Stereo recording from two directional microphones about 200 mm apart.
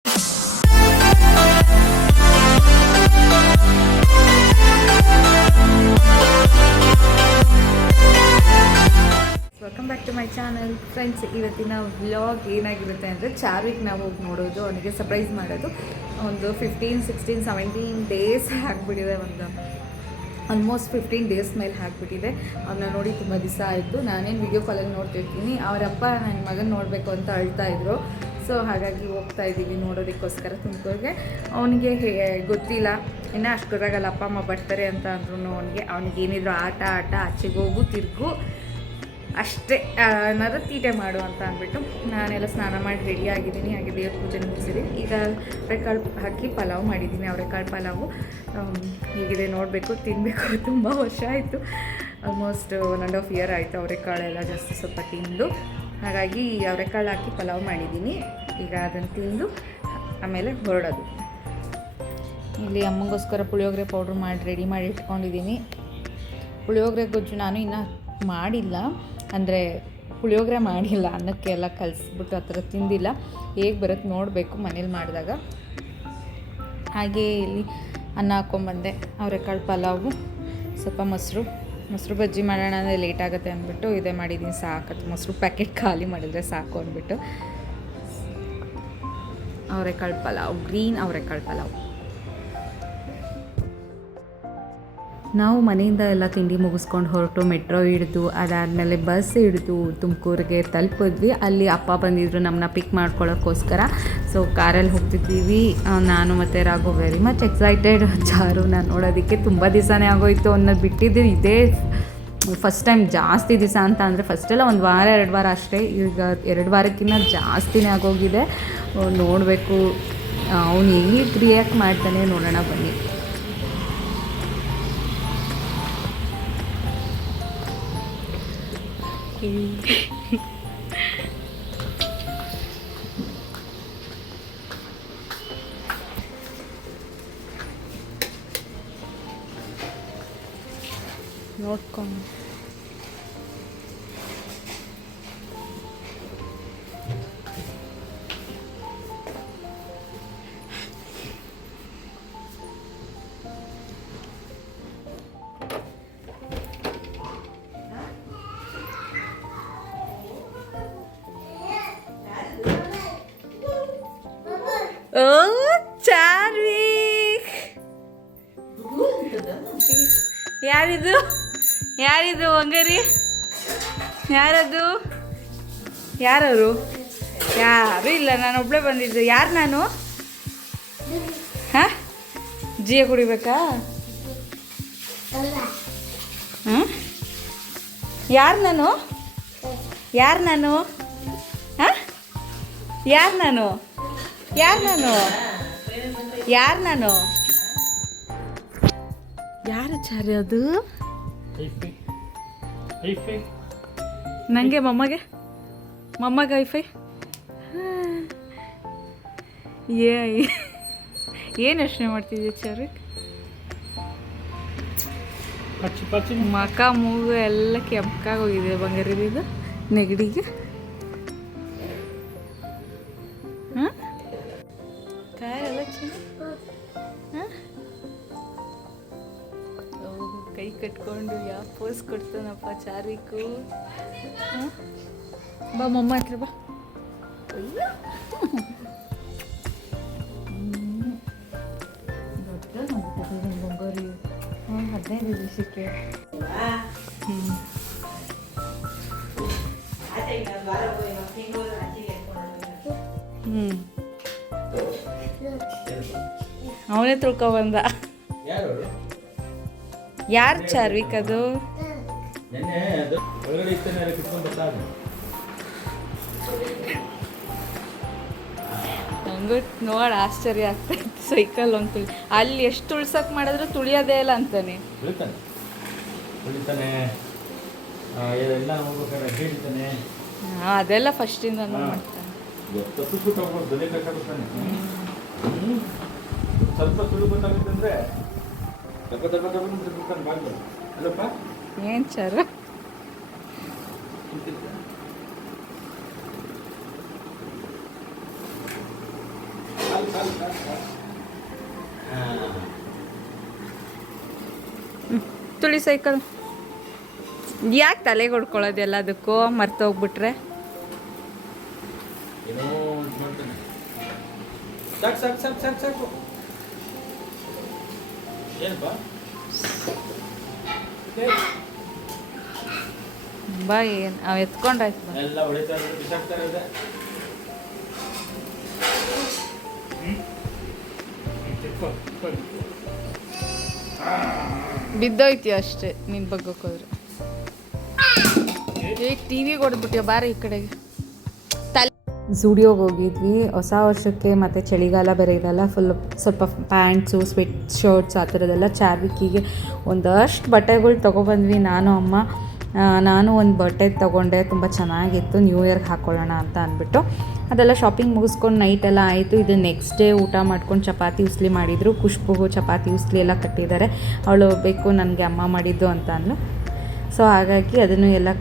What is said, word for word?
Welcome back to my channel friends. ಇವತ್ತಿನ vlog ಏನಾಗಿರುತ್ತೆ ಅಂದರೆ ಚಾರ್ವಿಕ್ ನಾವು ಹೋಗಿ ನೋಡೋದು, ಅವನಿಗೆ ಸರ್ಪ್ರೈಸ್ ಮಾಡೋದು. ಒಂದು ಫಿಫ್ಟೀನ್ ಸಿಕ್ಸ್ಟೀನ್ ಸೆವೆಂಟೀನ್ ಡೇಸ್ ಆಗಿಬಿಟ್ಟಿದೆ, ಒಂದು ಆಲ್ಮೋಸ್ಟ್ ಫಿಫ್ಟೀನ್ ಡೇಸ್ ಮೇಲೆ ಆಗಿಬಿಟ್ಟಿದೆ. ಅವನ್ನ ನೋಡಿ ತುಂಬ ದಿವಸ ಆಯಿತು. ನಾನೇನು ವಿಡಿಯೋ ಕಾಲಲ್ಲಿ ನೋಡ್ತಿರ್ತೀನಿ, ಅವರಪ್ಪ ನನ್ನ ಮಗನ ನೋಡಬೇಕು ಅಂತ ಅಳ್ತಾಯಿದ್ರು. ಸೊ ಹಾಗಾಗಿ ಹೋಗ್ತಾ ಇದ್ದೀವಿ ನೋಡೋದಕ್ಕೋಸ್ಕರ ತುಮಕೂರಿಗೆ. ಅವನಿಗೆ ಗೊತ್ತಿಲ್ಲ ಇನ್ನೂ ಅಷ್ಟು ಗೊತ್ತಾಗಲ್ಲ, ಅಪ್ಪ ಅಮ್ಮ ಬರ್ತಾರೆ ಅಂತ ಅಂದ್ರೂ ಅವನಿಗೆ ಅವನಿಗೇನಿದ್ರು ಆಟ ಆಟ ಆಚೆಗೆ ಹೋಗು ತಿರುಗು ಅಷ್ಟೇ, ಏನಾದ್ರು ತೀಟೆ ಮಾಡು ಅಂತ ಅಂದ್ಬಿಟ್ಟು ನಾನೆಲ್ಲ ಸ್ನಾನ ಮಾಡಿ ರೆಡಿ ಆಗಿದ್ದೀನಿ. ಹಾಗೆ ದೇವ್ರ ಪೂಜೆ ಮುಗಿಸಿದ್ದೀನಿ. ಈಗ ಅವರೆಕಾಳು ಹಾಕಿ ಪಲಾವ್ ಮಾಡಿದ್ದೀನಿ. ಅವರೆಕಾಳು ಪಲಾವು ಹೀಗಿದೆ, ನೋಡಬೇಕು, ತಿನ್ನಬೇಕು. ತುಂಬ ವರ್ಷ ಆಯಿತು, almost one and half year ಆಯಿತು ಅವರೆಕಾಳೆಲ್ಲ ಜಾಸ್ತಿ ಸ್ವಲ್ಪ ತಿಂದು. ಹಾಗಾಗಿ ಅವರೆಕಾಳು ಹಾಕಿ ಪಲಾವ್ ಮಾಡಿದ್ದೀನಿ. ಈಗ ಅದನ್ನು ತಿಂದು ಆಮೇಲೆ ಹೊರಡೋದು. ಇಲ್ಲಿ ಅಮ್ಮಂಗೋಸ್ಕರ ಪುಳಿಯೋಗರೆ ಪೌಡ್ರ್ ಮಾಡಿ ರೆಡಿ ಮಾಡಿ ಇಟ್ಕೊಂಡಿದ್ದೀನಿ. ಪುಳಿಯೋಗರೆ ಗೊಜ್ಜು ನಾನು ಇನ್ನೂ ಮಾಡಿಲ್ಲ, ಅಂದರೆ ಪುಳಿಯೋಗರೆ ಮಾಡಿಲ್ಲ, ಅನ್ನಕ್ಕೆ ಎಲ್ಲ ಕಲಿಸ್ಬಿಟ್ಟು ಆ ಥರ ತಿಂದಿಲ್ಲ. ಹೇಗೆ ಬರುತ್ತೆ ನೋಡಬೇಕು ಮನೇಲಿ ಮಾಡಿದಾಗ. ಹಾಗೆ ಇಲ್ಲಿ ಅನ್ನ ಹಾಕ್ಕೊಂಬಂದೆ, ಅವರೆಕಾಳು ಪಲಾವು, ಸ್ವಲ್ಪ ಮೊಸರು ಮೊಸರು ಬಜ್ಜಿ ಮಾಡೋಣ ಅಂದರೆ ಲೇಟ್ ಆಗುತ್ತೆ ಅಂದ್ಬಿಟ್ಟು ಇದೇ ಮಾಡಿದ್ದೀನಿ. ಸಾಕತ್ತು ಮೊಸರು ಪ್ಯಾಕೆಟ್ ಖಾಲಿ ಮಾಡಿದರೆ ಸಾಕು ಅಂದ್ಬಿಟ್ಟು ಅವರೆಕಾಳು ಪಲಾವ್, ಗ್ರೀನ್ ಅವರೆಕಾಳು ಪಲಾವ್. ನಾವು ಮನೆಯಿಂದ ಎಲ್ಲ ತಿಂಡಿ ಮುಗಿಸ್ಕೊಂಡು ಹೊರಟು ಮೆಟ್ರೋ ಹಿಡಿದು ಅದಾದಮೇಲೆ ಬಸ್ ಹಿಡಿದು ತುಮಕೂರಿಗೆ ತಲುಪಿದ್ವಿ. ಅಲ್ಲಿ ಅಪ್ಪ ಬಂದಿದ್ದರು ನಮ್ಮನ್ನ ಪಿಕ್ ಮಾಡ್ಕೊಳ್ಳೋಕ್ಕೋಸ್ಕರ. ಸೊ ಕಾರಲ್ಲಿ ಹೋಗ್ತಿದ್ದೀವಿ ನಾನು ಮತ್ತು ರಾಘು. Very much excited. ಚಾರು ನಾನು ನೋಡೋದಕ್ಕೆ ತುಂಬ ದಿವಸನೇ ಆಗೋಯಿತು ಅನ್ನೋದು ಬಿಟ್ಟಿದ್ದು ಇದೇ ಫಸ್ಟ್ ಟೈಮ್. ಜಾಸ್ತಿ ದಿವಸ ಅಂತ ಅಂದರೆ ಫಸ್ಟೆಲ್ಲ ಒಂದು ವಾರ ಎರಡು ವಾರ ಅಷ್ಟೇ, ಈಗ ಎರಡು ವಾರಕ್ಕಿಂತ ಜಾಸ್ತಿನೇ ಆಗೋಗಿದೆ. ನೋಡಬೇಕು ಅವನು ಹೆಂಗೆ ರಿಯಾಕ್ಟ್ ಮಾಡ್ತಾನೆ, ನೋಡೋಣ ಬನ್ನಿ. ನೋಡ್ಕೊಂಡು ಓ ಚಾರ್ವಿಕ್, ಯಾರಿದು ಯಾರಿದು ಹಂಗಾರಿ? ಯಾರದು? ಯಾರವರು? ಯಾರು ಇಲ್ಲ, ನಾನು ಒಬ್ಬಳೇ ಬಂದಿದ್ದೆ. ಯಾರು ನಾನು? ಹಾಂ, ಜಿಯ ಕುಡಿಬೇಕಾ? ಹಾಂ, ಯಾರು ನಾನು? ಯಾರು ನಾನು? ಹಾಂ, ಯಾರು ನಾನು? ಯಾರು ನಾನು? ಯಾರು ನಾನು? ಯಾರು ಚಾರಿ ಅದು? ನನಗೆ ಮಮ್ಮಗೆ ಮಮ್ಮಗೆ ಐಫೈ ಏ ಏನು ಯೋಚನೆ ಮಾಡ್ತಿದ್ದೆ ಚಾರಿಕ್ ಮಕ ಮೂಗು ಎಲ್ಲ ಕೆಂಪಕಾಗಿ ಹೋಗಿದೆ ಬಂಗಾರಿದು ನೆಗಡಿಗೆ ಹಾಂ ಕಾಯಲ್ಲ ಹಾಂ ಕೈ ಕಟ್ಕೊಂಡು ಯಾವ ಪೋಸ್ ಕೊಡ್ತಾನಪ್ಪ ಚಾರಿಕು ಬಾ ಮಮ್ಮ ಹತ್ರ ಬಾ ದೊಡ್ಡ ಬಂಗಾರಿ ಹ್ಞೂ ಹದಿನೈದು ದಿವಸಕ್ಕೆ ಹ್ಞೂ ಹ್ಞೂ ಅವನೇ ತಿಳ್ಕೊ ಬಂದ ಯಾರು ಚಾರ್ವಿಕ್ ಅದು ನಂಗೂ ನೋಡಿ ಆಶ್ಚರ್ಯ ಆಗ್ತೈತೆ ಸೈಕಲ್ ಒಂದು ತುಳಿ ಅಲ್ಲಿ ಎಷ್ಟು ತುಳ್ಸಕ್ ಮಾಡಿದ್ರು ತುಳಿಯೋದೇ ಇಲ್ಲ ಅಂತಾನೆ ಅದೆಲ್ಲ ಫಸ್ಟಿಂದ ಮಾಡ್ತಾನೆ ಏನ್ ಚಾರ ತುಳಿ ಸೈಕಲ್ ಯಾಕೆ ತಲೆಗೆ ಹೊಡ್ಕೊಳ್ಳೋದು ಎಲ್ಲದಕ್ಕೂ ಮರ್ತೋಗ್ಬಿಟ್ರೆ ಬಾ ಏನು ಅವ್ ಎತ್ಕೊಂಡಾಯ್ತು ಬಿದ್ದೋಯ್ತಿ ಅಷ್ಟೇ ನಿನ್ ಬಗ್ಗಕ್ಕೆ ಹೋದ್ರೆ ಈಗ ಟಿ ವಿ ಕೊಡ್ಬಿಟ್ಯ ಬಾರ ಈ ಕಡೆಗೆ ತಲೆ ಝೂಡಿಯೋಗೆ ಹೋಗಿದ್ವಿ ಹೊಸ ವರ್ಷಕ್ಕೆ ಮತ್ತು ಚಳಿಗಾಲ ಬೇರೆ ಇದೆಲ್ಲ ಫುಲ್ ಸ್ವಲ್ಪ ಪ್ಯಾಂಟ್ಸು ಸ್ವೆಟ್ ಶರ್ಟ್ಸ್ ಆ ಥರದ್ದೆಲ್ಲ ಚಾರ್ವಿಕಿಗೆ ಒಂದಷ್ಟು ಬಟ್ಟೆಗಳು ತೊಗೊಬಂದ್ವಿ ನಾನು ಅಮ್ಮ ನಾನು ಒಂದು ಬಟ್ಟೆ ತೊಗೊಂಡೆ ತುಂಬ ಚೆನ್ನಾಗಿತ್ತು ನ್ಯೂ ಇಯರ್ಗೆ ಹಾಕ್ಕೊಳ್ಳೋಣ ಅಂತ ಅಂದ್ಬಿಟ್ಟು ಅದೆಲ್ಲ ಶಾಪಿಂಗ್ ಮುಗಿಸ್ಕೊಂಡು ನೈಟೆಲ್ಲ ಆಯಿತು ಇದು ನೆಕ್ಸ್ಟ್ ಡೇ ಊಟ ಮಾಡ್ಕೊಂಡು ಚಪಾತಿ ಉಸ್ಲಿ ಮಾಡಿದರು ಖುಷ್ಬುಗೂ ಚಪಾತಿ ಉಸ್ಲಿ ಎಲ್ಲ ಕಟ್ಟಿದ್ದಾರೆ ಅವಳು ಬೇಕು ನನಗೆ ಅಮ್ಮ ಮಾಡಿದ್ದು ಅಂತ ಅಂದ್ಲು ಸೊ ಹಾಗಾಗಿ ಅದನ್ನು ಎಲ್ಲ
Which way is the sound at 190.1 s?
10° left (ahead or behind).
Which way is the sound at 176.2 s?
15° left (ahead or behind).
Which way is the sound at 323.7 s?
5° right (ahead or behind).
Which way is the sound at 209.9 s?
10° left (ahead or behind).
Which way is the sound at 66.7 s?
Centre (ahead or behind).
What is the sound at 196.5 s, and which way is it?
Speech, 5° left (ahead or behind).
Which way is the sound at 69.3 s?
5° left (ahead or behind).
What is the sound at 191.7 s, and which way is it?
Music, 5° left (ahead or behind).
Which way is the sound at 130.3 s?
15° left (ahead or behind).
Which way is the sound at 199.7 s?
25° left (ahead or behind).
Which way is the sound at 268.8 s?
Centre (ahead or behind).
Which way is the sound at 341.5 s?
5° right (ahead or behind).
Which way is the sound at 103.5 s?
20° right (ahead or behind).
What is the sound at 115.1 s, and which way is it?
A woman's voice, 15° right (ahead or behind).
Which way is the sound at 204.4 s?
10° left (ahead or behind).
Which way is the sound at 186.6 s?
5° left (ahead or behind).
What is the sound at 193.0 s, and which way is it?
Speech, 5° left (ahead or behind).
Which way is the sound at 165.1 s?
10° left (ahead or behind).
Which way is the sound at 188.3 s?
15° left (ahead or behind).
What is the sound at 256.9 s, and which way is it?
A woman's voice, centre (ahead or behind).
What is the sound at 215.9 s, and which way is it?
Speech, centre (ahead or behind).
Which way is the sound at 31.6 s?
15° left (ahead or behind).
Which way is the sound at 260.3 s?
5° left (ahead or behind).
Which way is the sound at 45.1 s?
10° left (ahead or behind).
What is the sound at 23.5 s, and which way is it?
Speech, 15° left (ahead or behind).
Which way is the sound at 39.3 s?
5° left (ahead or behind).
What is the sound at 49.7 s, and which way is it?
A woman's voice, 10° left (ahead or behind).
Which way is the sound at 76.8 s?
Centre (ahead or behind).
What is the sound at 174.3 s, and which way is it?
Speech, 15° right (ahead or behind).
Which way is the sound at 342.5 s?
15° right (ahead or behind).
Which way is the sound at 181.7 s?
5° left (ahead or behind).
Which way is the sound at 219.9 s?
15° left (ahead or behind).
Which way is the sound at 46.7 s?
10° left (ahead or behind).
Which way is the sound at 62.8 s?
Centre (ahead or behind).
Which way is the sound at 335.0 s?
5° left (ahead or behind).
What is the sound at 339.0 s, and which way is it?
A woman's voice, 10° right (ahead or behind).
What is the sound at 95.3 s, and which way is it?
A woman's voice, 15° right (ahead or behind).